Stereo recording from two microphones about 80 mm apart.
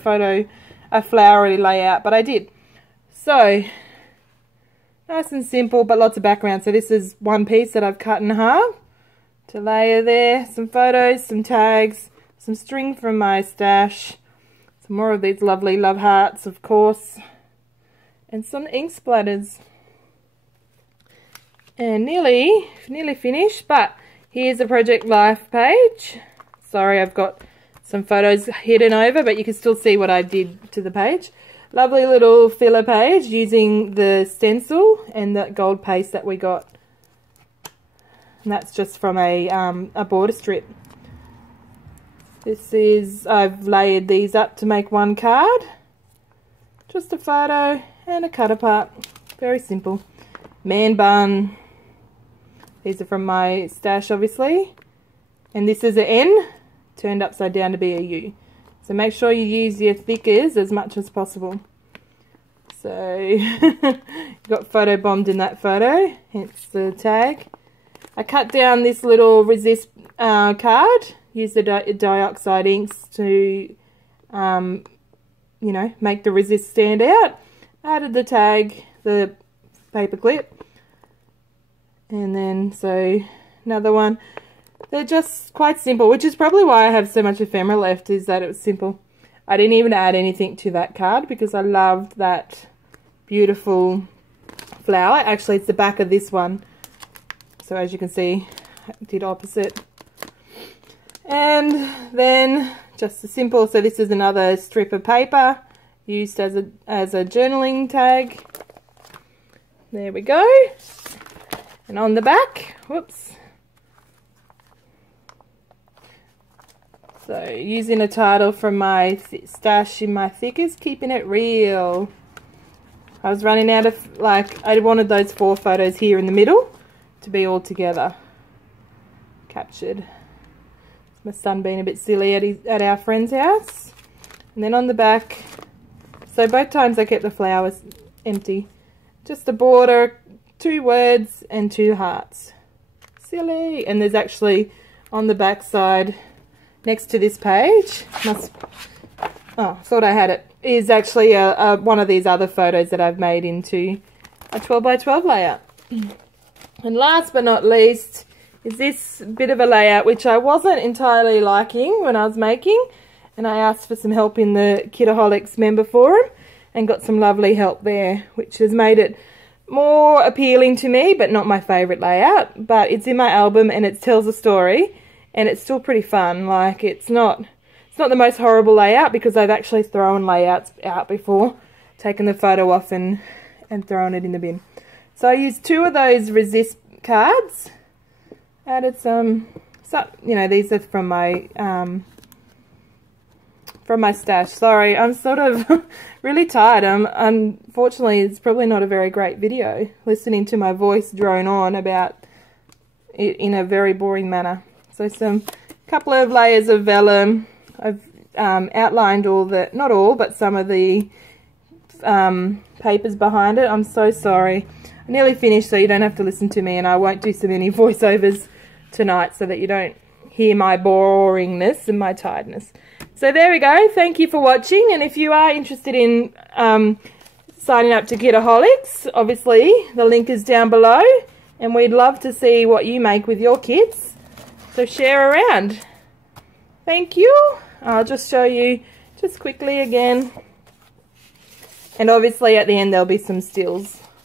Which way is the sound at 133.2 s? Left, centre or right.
Right.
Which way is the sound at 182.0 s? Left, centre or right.
Right.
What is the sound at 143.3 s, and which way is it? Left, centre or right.
A woman's voice, right.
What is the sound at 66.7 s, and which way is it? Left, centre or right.
Speech, right.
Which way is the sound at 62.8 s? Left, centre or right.
Right.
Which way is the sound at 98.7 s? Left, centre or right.
Right.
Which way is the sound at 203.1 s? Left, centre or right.
Right.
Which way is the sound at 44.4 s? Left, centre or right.
Right.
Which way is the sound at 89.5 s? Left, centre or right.
Right.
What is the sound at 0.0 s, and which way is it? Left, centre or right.
A woman's voice, centre.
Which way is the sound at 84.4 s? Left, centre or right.
Right.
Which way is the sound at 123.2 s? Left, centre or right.
Right.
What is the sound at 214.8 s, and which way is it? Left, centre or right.
A woman's voice, right.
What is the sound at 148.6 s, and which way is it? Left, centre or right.
Speech, left.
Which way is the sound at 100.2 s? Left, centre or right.
Right.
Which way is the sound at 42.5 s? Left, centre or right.
Right.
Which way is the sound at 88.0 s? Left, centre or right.
Right.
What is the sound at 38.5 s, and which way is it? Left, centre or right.
A woman's voice, right.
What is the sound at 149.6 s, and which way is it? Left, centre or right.
A woman's voice, right.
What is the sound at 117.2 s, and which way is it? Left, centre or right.
Speech, right.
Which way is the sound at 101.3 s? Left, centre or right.
Right.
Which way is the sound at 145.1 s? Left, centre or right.
Right.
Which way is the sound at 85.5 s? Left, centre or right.
Right.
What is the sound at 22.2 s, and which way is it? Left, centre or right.
A woman's voice, centre.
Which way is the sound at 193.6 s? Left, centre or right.
Right.